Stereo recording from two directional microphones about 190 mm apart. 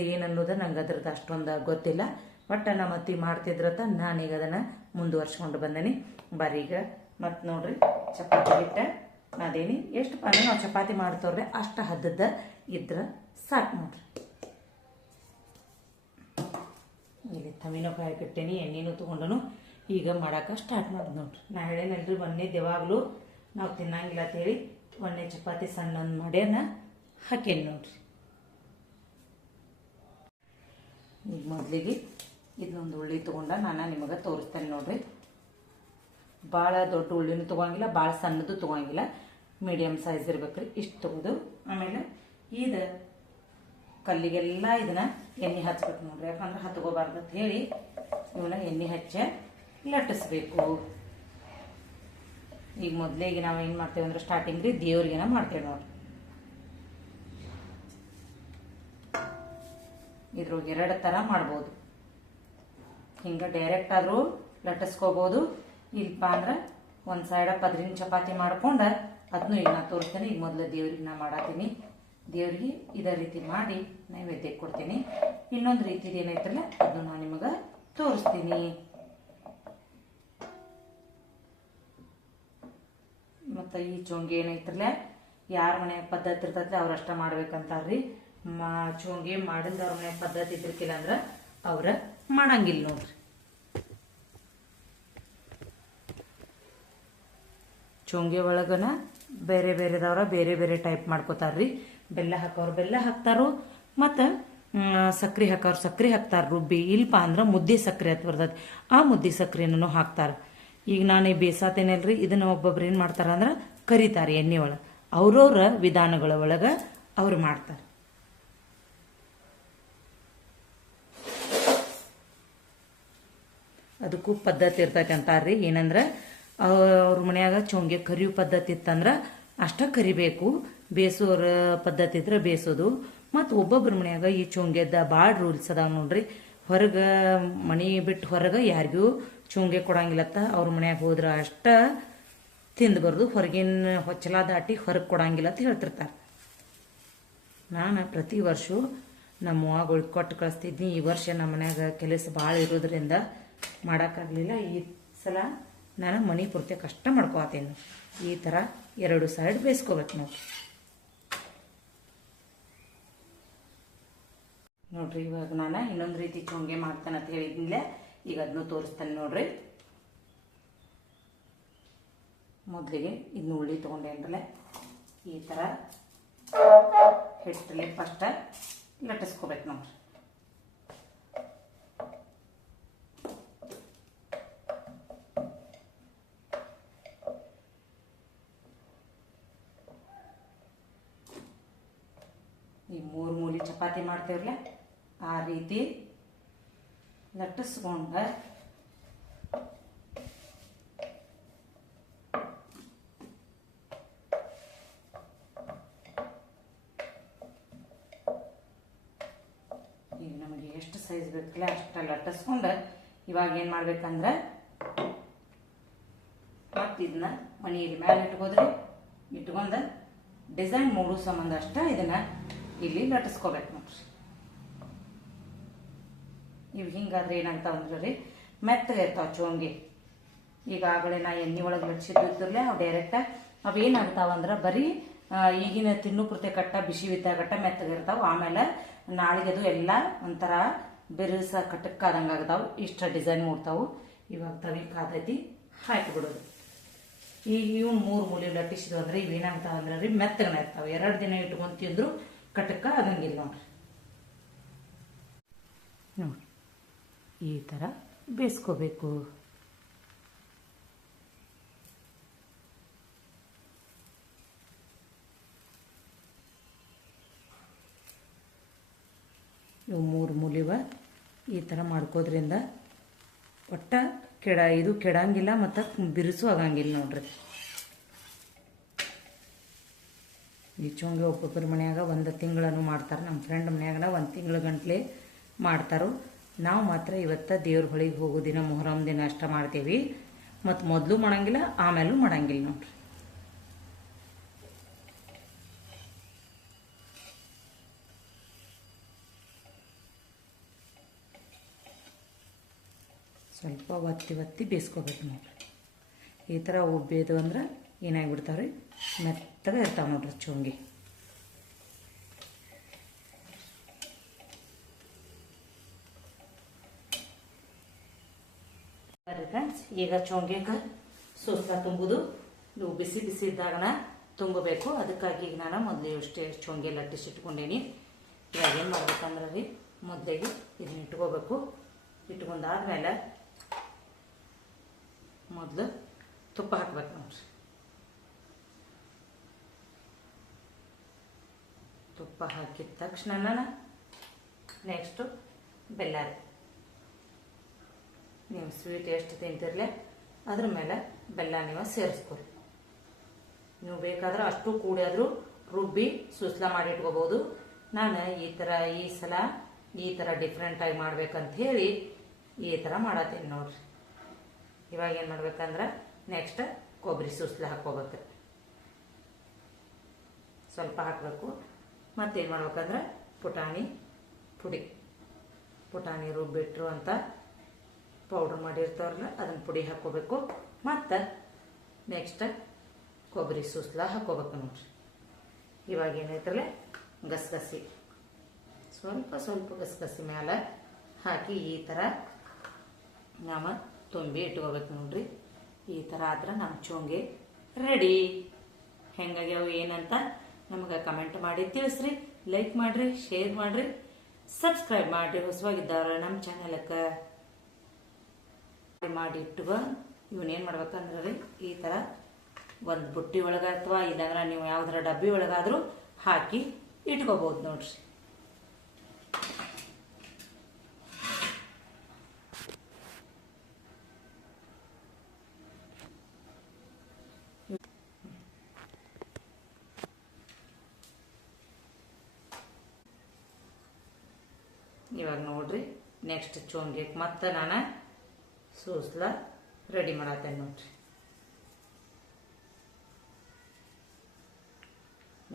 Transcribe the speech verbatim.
ಏನನ್ನೋದು ನಂಗೆ ಅದ್ರದ್ದು ಅಷ್ಟೊಂದು ಗೊತ್ತಿಲ್ಲ. ಬಟ್ ನಮ್ಮ ಅತ್ತಿ ಮಾಡ್ತಿದ್ರತ ನಾನೀಗ ಅದನ್ನ ಮುಂದುವರ್ಸ್ಕೊಂಡು ಬಂದೇನಿ. ಬಾರಿ ಈಗ ಮತ್ತು ನೋಡ್ರಿ ಚಪಾತಿ ಹಿಟ್ಟ ಅದೇನಿ ಎಷ್ಟು ಪಾನ ನಾವು ಚಪಾತಿ ಮಾಡ್ತವ್ರೆ ಅಷ್ಟು ಹದ್ದದ ಇದ್ರ ಸಾಕು ನೋಡ್ರಿ. ಇಲ್ಲಿ ತಮಿನೋ ಕಾಯಿ ಕಟ್ಟೇನಿ, ಎಣ್ಣೆನೂ ತೊಗೊಂಡನು. ಈಗ ಮಾಡಕ್ಕೆ ಸ್ಟಾರ್ಟ್ ಮಾಡೋದು ನೋಡ್ರಿ. ನಾ ಹೇಳೇನಲ್ರಿ ಒಂದೇದು ಯಾವಾಗಲೂ ನಾವು ತಿನ್ನಂಗಿಲ್ಲ ಅಂತೇಳಿ ಒಂದೇ ಚಪಾತಿ ಸಣ್ಣ ಮಾಡ್ಯಾನ ಹಾಕೇನಿ ನೋಡ್ರಿ. ಈಗ ಮೊದಲಿಗೆ ಇದನ್ನೊಂದು ಉಳ್ಳಿ ತೊಗೊಂಡ ನಾನು ನಿಮಗೆ ತೋರಿಸ್ತೇನೆ ನೋಡ್ರಿ. ಭಾಳ ದೊಡ್ಡ ಉಳ್ಳಿನೂ ತೊಗೊಂಗಿಲ್ಲ, ಭಾಳ ಸಣ್ಣದು ತೊಗೊಂಗಿಲ್ಲ, ಮೀಡಿಯಮ್ ಸೈಜ್ ಇರ್ಬೇಕ್ರಿ. ಇಷ್ಟು ತೊಗೊಂಡು ಆಮೇಲೆ ಇದು ಕಲ್ಲಿಗೆಲ್ಲ ಇದನ್ನ ಎಣ್ಣೆ ಹಚ್ಬೇಕು ನೋಡ್ರಿ. ಯಾಕಂದ್ರೆ ಹತ್ಕೋಬಾರ್ದು ಅಂತ ಹೇಳಿ ಇವನ್ನ ಎಣ್ಣೆ ಹಚ್ಚ ಲಟ್ಟಿಸ್ಬೇಕು. ಈಗ ಮೊದಲಿಗೆ ನಾವು ಏನು ಮಾಡ್ತೇವೆ ಅಂದ್ರೆ ಸ್ಟಾರ್ಟಿಂಗ್ ರೀ ದೇವ್ರಿಗೆನ ಮಾಡ್ತೇವೆ ನೋಡ್ರಿ. ಇದ್ರೊಳಗೆ ಎರಡು ಥರ ಮಾಡ್ಬೋದು. ಹಿಂಗೆ ಡೈರೆಕ್ಟ್ ಆದರೂ ಲಟ್ಟಿಸ್ಕೋಬೋದು. ಇಲ್ಪ ಅಂದ್ರೆ ಒಂದು ಸೈಡ ಪದ್ರಿನ ಚಪಾತಿ ಮಾಡ್ಕೊಂಡು ಅದನ್ನು ಈಗ ನಾ ತೋರಿಸ್ತೇನೆ. ಈಗ ಮೊದಲು ದೇವ್ರಿಗೆ ನಾ ಮಾಡತ್ತೀನಿ. ದೇವ್ರಿಗೆ ಇದೇ ರೀತಿ ಮಾಡಿ ನೈವೇದ್ಯಕ್ಕೆ ಕೊಡ್ತೀನಿ. ಇನ್ನೊಂದು ರೀತಿದು ಏನೈತ್ರಲ್ಲ ಅದನ್ನು ನಾನು ನಿಮಗೆ ತೋರಿಸ್ತೀನಿ. ಮತ್ತು ಈ ಚೋಂಗಿ ಏನೈತ್ರಲ್ಲ ಯಾರ ಮನೆ ಪದ್ಧತಿ ಇರ್ತೈತೆ ಅವ್ರು ಅಷ್ಟ ಮಾಡ್ಬೇಕಂತಾರ್ರಿ. ಮಾ ಚೋಂಗಿ ಮಾಡಿದ ಅವ್ರ ಮನೆ ಪದ್ಧತಿ ಇದ್ರಕಿಲ್ಲ ಅಂದ್ರೆ ಅವ್ರ ಮಾಡಂಗಿಲ್ಲ ನೋಡ್ರಿ. ಚೋಂಗಿ ಒಳಗನ ಬೇರೆ ಬೇರೆದವ್ರ ಬೇರೆ ಬೇರೆ ಟೈಪ್ ಮಾಡ್ಕೋತಾರ್ರಿ. ಬೆಲ್ಲ ಹಾಕೋರು ಬೆಲ್ಲ ಹಾಕ್ತಾರು, ಮತ್ತು ಸಕ್ರೆ ಹಾಕೋರು ಸಕ್ರೆ ಹಾಕ್ತಾರ ರುಬ್ಬಿ. ಇಲ್ಪ ಅಂದ್ರೆ ಮುದ್ದೆ ಸಕ್ರೆ ಅಂತ ಬರ್ತದೆ, ಆ ಮುದ್ದೆ ಸಕ್ರೆನೂ ಹಾಕ್ತಾರೆ. ಈಗ ನಾನು ಬೇಸಾತೇನಲ್ರಿ, ಇದನ್ನ ಒಬ್ಬೊಬ್ರು ಏನು ಮಾಡ್ತಾರ ಅಂದ್ರೆ ಕರಿತಾರೆ ಎಣ್ಣೆ ಒಳಗೆ. ಅವ್ರವ್ರ ವಿಧಾನಗಳ ಒಳಗೆ ಅವ್ರು ಮಾಡ್ತಾರೆ. ಅದಕ್ಕೂ ಪದ್ಧತಿ ಇರ್ತೈತೆ ಅಂತಾರ್ರಿ. ಏನಂದ್ರೆ ಅವ್ರ ಮನ್ಯಾಗ ಚೋಂಗಿ ಕರಿಯೋ ಪದ್ಧತಿ ಇತ್ತಂದ್ರೆ ಅಷ್ಟ ಕರಿಬೇಕು, ಬೇಸೋರ ಪದ್ಧತಿ ಇದ್ರೆ ಬೇಸೋದು. ಮತ್ತು ಒಬ್ಬೊಬ್ಬರ ಮನ್ಯಾಗ ಈ ಚೋಂಗ್ಯದ ಭಾಳ ರೂಲ್ಸ್ ಅದಾವ ನೋಡ್ರಿ. ಹೊರಗೆ ಮನೆ ಬಿಟ್ಟು ಹೊರಗೆ ಯಾರಿಗೂ ಚೋಂಗೆ ಕೊಡಂಗಿಲ್ಲತ್ತ. ಅವ್ರ ಮನ್ಯಾಗ ಹೋದ್ರೆ ಅಷ್ಟ ತಿಂದು ಹೊರಗಿನ ಹೊಚ್ಚಲ ದಾಟಿ ಹೊರಗೆ ಕೊಡಂಗಿಲ್ಲ ಅಂತ ಹೇಳ್ತಿರ್ತಾರೆ. ನಾನು ಪ್ರತಿ ವರ್ಷ ನಮ್ಮ ಅವ್ವಗಳು ಕೊಟ್ಟು ಕಳಿಸ್ತಿದ್ನಿ. ಈ ವರ್ಷ ನಮ್ಮ ಮನ್ಯಾಗ ಕೆಲಸ ಭಾಳ ಇರೋದ್ರಿಂದ ಮಾಡೋಕ್ಕಾಗಲಿಲ್ಲ. ಈ ಸಲ ನಾನು ಮನೆ ಪೂರ್ತಿ ಕಷ್ಟ ಮಾಡ್ಕೋತೀನಿ. ಈ ಥರ ಎರಡು ಸೈಡ್ ಬೇಯಿಸ್ಕೋಬೇಕು ನೋಡ್ರಿ. ನೋಡ್ರಿ ಇವಾಗ ನಾನು ಇನ್ನೊಂದು ರೀತಿ ಚೋಂಗೆ ಮಾಡ್ತಾನೆ ಅಂತ ಹೇಳಿದ್ನಿಲ್ಲ, ಈಗ ಅದನ್ನು ತೋರಿಸ್ತಾನೆ ನೋಡ್ರಿ. ಮೊದಲಿಗೆ ಇದನ್ನ ಉಳ್ಳಿ ತೊಗೊಂಡೇನ್ರಲ್ಲ ಈ ಥರ ಹಿಟ್ಟಲ್ಲಿ ಫಸ್ಟ್ ಲಟ್ಟಿಸ್ಕೋಬೇಕು ನೋಡ್ರಿ. ಈ ಮೂರು ಮೂಲಿ ಚಪಾತಿ ಮಾಡ್ತೇವ್ರಲ್ಲ ಆ ರೀತಿ ಲಟ್ಟಿಸ್ಕೊಂಡ ಈಗ ನಮಗೆ ಎಷ್ಟು ಸೈಜ್ ಬೇಕಲ್ಲ ಅಷ್ಟ ಲಟ್ಟಿಸ್ಕೊಂಡ ಇವಾಗ ಏನು ಮಾಡ್ಬೇಕಂದ್ರೆ ಮತ್ತೆ ಇದನ್ನ ಮನೆಯಲ್ಲಿ ಮೇಲೆ ಇಟ್ಕೋದ್ರಿ. ಇಟ್ಕೊಂಡ ಡಿಸೈನ್ ಮೂಡು ಸಂಬಂಧ ಅಷ್ಟ ಇದನ್ನ ಇಲ್ಲಿ ಲಟ್ಟಿಸ್ಕೋಬೇಕು ನೋಡ್ರಿ. ಇವು ಹಿಂಗಾದ್ರೆ ಏನಾಗ್ತಾವ ಅಂದ್ರೆ ರೀ ಮೆತ್ತಗೆ ಇರ್ತಾವ ಚೋಂಗಿ. ಈಗಾಗಲೇ ನಾ ಎಣ್ಣೆ ಒಳಗೆ ಲಟ್ಸಿದ್ದಿರ್ತಿರ್ಲೆ ಅವು ಡೈರೆಕ್ಟ್ ಅವೇನಾಗ್ತಾವಂದ್ರೆ ಬರೀ ಈಗಿನ ತಿನ್ನು ಪೂರ್ತಿ ಕಟ್ಟ ಬಿಸಿ ಇದ್ದಾಗಟ್ಟ ಮೆತ್ತಗಿರ್ತಾವ. ಆಮೇಲೆ ನಾಳೆಗೆ ಅದು ಎಲ್ಲ ಒಂಥರ ಬೆರಸ ಕಟ್ಟಕ್ಕಾದಂಗೆ ಆಗ್ತಾವು. ಇಷ್ಟ ಡಿಸೈನ್ ಮೂಡ್ತಾವು. ಇವಾಗ ತವಿ ಕಾದೈತಿ ಹಾಕಿಬಿಡೋದು. ಈಗ ಇವು ಮೂರು ಮೂಲಿ ಲಟ್ಟಿಸಿದ್ವು ಅಂದ್ರೆ ಇವೇನಾಗ್ತಾವ ಅಂದ್ರೆ ರೀ ಮೆತ್ತಗನ ಇರ್ತಾವೆ. ಎರಡು ದಿನ ಇಟ್ಕೊಂಡು ತಿಂದ್ರು ಕಟ್ಟಕ್ಕ ಆಗಂಗಿಲ್ಲ ನೋಡ್ರಿ. ನೋಡಿ ಈ ಥರ ಬೇಯಿಸ್ಕೋಬೇಕು. ಇವು ಮೂರು ಮೂಲಿವ ಈ ಥರ ಮಾಡ್ಕೋದ್ರಿಂದ ಒಟ್ಟ ಕೆಡ ಇದು ಕೆಡಂಗಿಲ್ಲ ಮತ್ತು ಬಿರುಸು ಆಗಂಗಿಲ್ಲ ನೋಡ್ರಿ. ಈ ಚೊಂಗೆ ಒಬ್ಬೊಬ್ಬರ ಮನ್ಯಾಗ ಒಂದು ತಿಂಗಳನ್ನು ಮಾಡ್ತಾರೆ. ನಮ್ಮ ಫ್ರೆಂಡ್ ಮನ್ಯಾಗ ಒಂದು ತಿಂಗಳ ಗಂಟ್ಲೆ ಮಾಡ್ತಾರೋ. ನಾವು ಮಾತ್ರ ಇವತ್ತು ದೇವ್ರ ಹೊಳಿಗೆ ಹೋಗೋ ದಿನ ಮೊಹರಂ ದಿನ ಅಷ್ಟ ಮಾಡ್ತೇವಿ. ಮತ್ತು ಮೊದಲು ಮಾಡಂಗಿಲ್ಲ ಆಮೇಲೂ ಮಾಡಂಗಿಲ್ಲ ನೋಡ್ರಿ. ಸ್ವಲ್ಪ ಒತ್ತಿ ಒತ್ತಿ ಬೇಯಿಸ್ಕೋಬೇಕು ನೋಡ್ರಿ. ಈ ಥರ ಉಬ್ಬೇದು ಅಂದ್ರೆ ಏನಾಗಿಬಿಡ್ತಾವ್ರಿ ಮೆತ್ತಗೆ ಇರ್ತಾವೆ ನೋಡ್ರಿ ಚೊಂಗಿ. ಬರ್ರಿ ಫ್ರೆಂಡ್ಸ್, ಈಗ ಚೊಂಗಿಗೆ ಸೋಸ್ತ ತುಂಬುದು ನೀವು ಬಿಸಿ ಬಿಸಿ ಇದ್ದಾಗನ ತುಂಬಬೇಕು. ಅದಕ್ಕಾಗಿ ಈಗ ನಾನು ಮೊದಲೇ ಅಷ್ಟೇ ಚೊಂಗಿ ಲಟ್ಟಿಸಿಟ್ಕೊಂಡೇನಿ. ಇವಾಗ ಏನು ಮಾಡ್ಬೇಕಂದ್ರೆ ರೀ ಮೊದಲಿಗೆ ಇದನ್ನ ಇಟ್ಕೋಬೇಕು. ಇಟ್ಕೊಂಡಾದ್ಮೇಲೆ ಮೊದಲು ತುಪ್ಪ ಹಾಕ್ಬೇಕು ನೋಡ್ರಿ. ತುಪ್ಪ ಹಾಕಿದ ತಕ್ಷಣ ನೆಕ್ಸ್ಟು ಬೆಲ್ಲ. ನೀವು ಸ್ವೀಟ್ ಎಷ್ಟು ತಿಂತಿರ್ಲೆ ಅದ್ರ ಮೇಲೆ ಬೆಲ್ಲ ನೀವು ಸೇರಿಸ್ಕೊರಿ. ನೀವು ಬೇಕಾದ್ರೆ ಅಷ್ಟು ಕೂಡಿಯಾದರೂ ರುಬ್ಬಿ ಸುಸ್ಲ ಮಾಡಿ ಇಟ್ಕೋಬಹುದು. ನಾನು ಈ ಥರ ಈ ಸಲ ಈ ಥರ ಡಿಫ್ರೆಂಟಾಗಿ ಮಾಡ್ಬೇಕಂತ ಹೇಳಿ ಈ ಥರ ಮಾಡತ್ತೀನಿ ನೋಡ್ರಿ. ಇವಾಗ ಏನು ಮಾಡ್ಬೇಕಂದ್ರೆ ನೆಕ್ಸ್ಟ್ ಕೊಬ್ಬರಿ ಸುಸ್ಲ ಹಾಕ್ಕೋಬೇಕು. ಸ್ವಲ್ಪ ಹಾಕಬೇಕು. ಮತ್ತೇನು ಮಾಡ್ಬೇಕಂದ್ರೆ ಪುಟಾಣಿ ಪುಡಿ, ಪುಟಾಣಿ ರುಬ್ಬಿಟ್ರು ಅಂತ ಪೌಡ್ರ್ ಮಾಡಿರ್ತಾರಲ್ಲ ಅದನ್ನ ಪುಡಿ ಹಾಕ್ಕೋಬೇಕು. ಮತ್ತು ನೆಕ್ಸ್ಟ್ ಕೊಬ್ಬರಿ ಸುಸ್ಲ ಹಾಕ್ಕೋಬೇಕು ನೋಡ್ರಿ. ಇವಾಗ ಏನೈತ್ರಲ್ಲ ಗಸಗಸಿ ಸ್ವಲ್ಪ ಸ್ವಲ್ಪ ಗಸಗಸಿ ಮೇಲೆ ಹಾಕಿ ಈ ಥರ ನಾವು ತುಂಬಿ ಇಟ್ಕೋಬೇಕು ನೋಡ್ರಿ. ಈ ಥರ ಆದ್ರೆ ನಮ್ಮ ಚೊಂಗೆ ರೆಡಿ. ಹೆಂಗಾಗ್ಯಾವ ಏನಂತ ನಮಗೆ ಕಮೆಂಟ್ ಮಾಡಿ ತಿಳಿಸ್ರಿ. ಲೈಕ್ ಮಾಡಿರಿ, ಶೇರ್ ಮಾಡಿರಿ, ಸಬ್ಸ್ಕ್ರೈಬ್ ಮಾಡಿರಿ. ಹೊಸವಾಗಿದ್ದವ್ರೆ ನಮ್ಮ ಚಾನಲ್ಗೆ ಮಾಡಿ ಇಟ್ಟುವ ಇವನೇನು ಮಾಡ್ಬೇಕಂದ್ರೆ ರೀ ಈ ಥರ ಒಂದು ಬುಟ್ಟಿ ಒಳಗೆ ಅಥವಾ ಇಲ್ಲಾಂದ್ರೆ ನೀವು ಯಾವ್ದಾರ ಡಬ್ಬಿ ಒಳಗಾದರೂ ಹಾಕಿ ಇಟ್ಕೋಬಹುದು ನೋಡ್ರಿ. ಇವಾಗ ನೋಡ್ರಿ ನೆಕ್ಸ್ಟ್ ಚೊಂಗೆ ಮತ್ತೆ ನಾನು ಸೂಸ್ಲ ರೆಡಿ ಮಾಡತ್ತೇನೆ ನೋಡ್ರಿ.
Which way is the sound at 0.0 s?
15° left (ahead or behind).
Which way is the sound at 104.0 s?
35° left (ahead or behind).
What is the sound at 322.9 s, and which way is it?
Speech, 20° left (ahead or behind).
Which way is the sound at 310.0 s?
60° left (ahead or behind).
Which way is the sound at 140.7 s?
60° left (ahead or behind).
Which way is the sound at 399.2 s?
30° left (ahead or behind).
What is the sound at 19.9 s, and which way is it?
Speech, 35° left (ahead or behind).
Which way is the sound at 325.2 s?
20° left (ahead or behind).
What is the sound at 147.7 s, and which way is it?
Speech, 60° left (ahead or behind).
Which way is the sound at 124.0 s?
55° left (ahead or behind).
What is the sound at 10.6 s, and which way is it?
A woman's voice, 10° left (ahead or behind).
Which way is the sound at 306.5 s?
60° left (ahead or behind).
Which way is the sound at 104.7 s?
50° left (ahead or behind).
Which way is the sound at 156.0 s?
60° left (ahead or behind).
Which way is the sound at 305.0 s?
65° left (ahead or behind).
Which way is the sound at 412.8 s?
30° left (ahead or behind).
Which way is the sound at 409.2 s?
25° left (ahead or behind).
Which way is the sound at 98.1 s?
25° left (ahead or behind).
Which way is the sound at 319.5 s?
Centre (ahead or behind).